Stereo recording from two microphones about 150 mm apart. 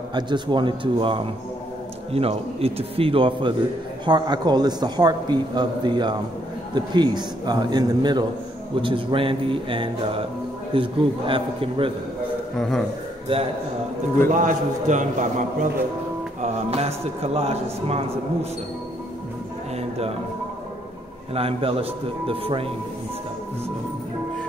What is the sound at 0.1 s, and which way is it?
A man's voice, 30° right (ahead or behind).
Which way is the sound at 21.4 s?
40° right (ahead or behind).